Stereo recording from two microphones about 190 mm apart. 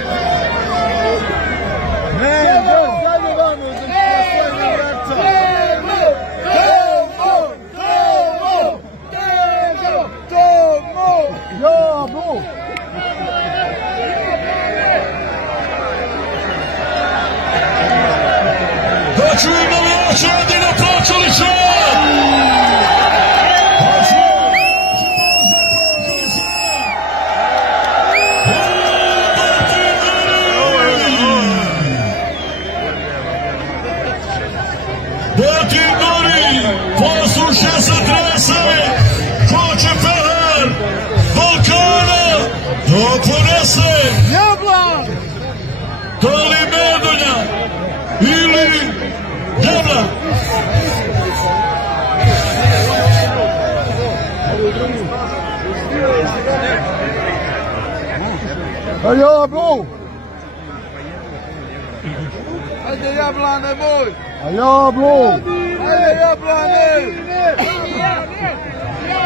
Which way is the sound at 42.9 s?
35° right (ahead or behind).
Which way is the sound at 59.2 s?
5° right (ahead or behind).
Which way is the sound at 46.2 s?
35° right (ahead or behind).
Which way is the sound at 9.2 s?
60° left (ahead or behind).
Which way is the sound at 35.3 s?
35° right (ahead or behind).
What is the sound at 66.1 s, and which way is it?
Speech, 65° left (ahead or behind).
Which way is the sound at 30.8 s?
35° right (ahead or behind).